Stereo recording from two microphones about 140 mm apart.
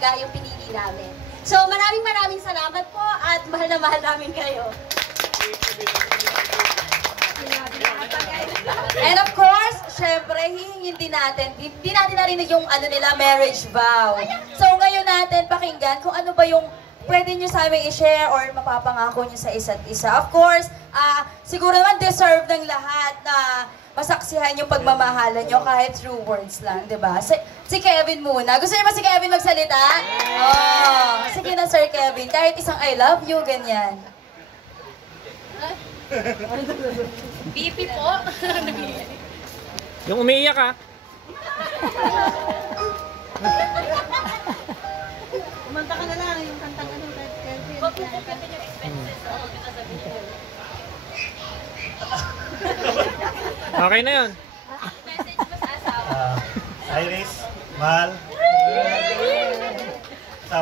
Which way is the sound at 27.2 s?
15° left (ahead or behind).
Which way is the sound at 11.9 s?
15° left (ahead or behind).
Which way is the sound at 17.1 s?
15° left (ahead or behind).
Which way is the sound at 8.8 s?
5° left (ahead or behind).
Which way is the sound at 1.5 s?
15° left (ahead or behind).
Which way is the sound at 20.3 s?
15° left (ahead or behind).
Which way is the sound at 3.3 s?
15° left (ahead or behind).